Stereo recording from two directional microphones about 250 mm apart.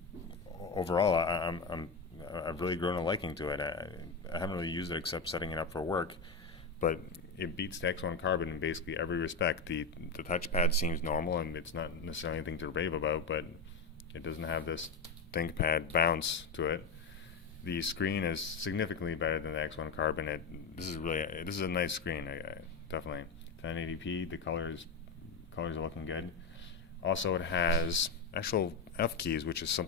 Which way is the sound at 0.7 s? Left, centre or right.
Centre.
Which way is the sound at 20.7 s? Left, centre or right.
Left.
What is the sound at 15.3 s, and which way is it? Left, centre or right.
Speech, left.